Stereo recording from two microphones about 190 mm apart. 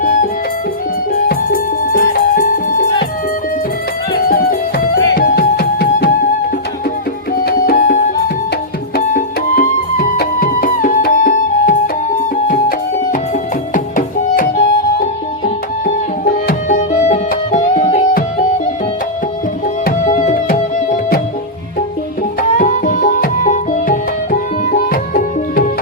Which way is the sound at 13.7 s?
45° left (ahead or behind).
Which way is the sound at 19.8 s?
40° left (ahead or behind).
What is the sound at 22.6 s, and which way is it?
Music, 40° left (ahead or behind).